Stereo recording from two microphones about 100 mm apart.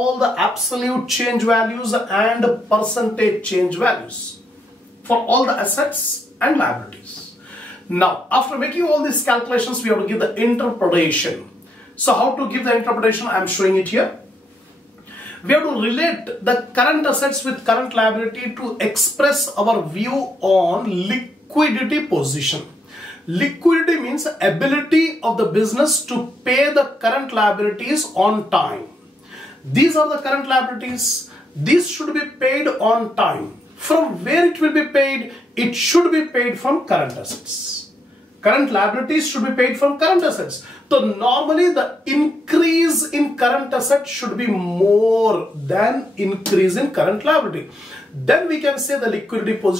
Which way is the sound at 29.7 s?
Centre (ahead or behind).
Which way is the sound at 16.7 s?
15° left (ahead or behind).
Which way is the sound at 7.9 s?
10° left (ahead or behind).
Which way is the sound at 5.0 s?
15° left (ahead or behind).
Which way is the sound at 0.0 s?
5° right (ahead or behind).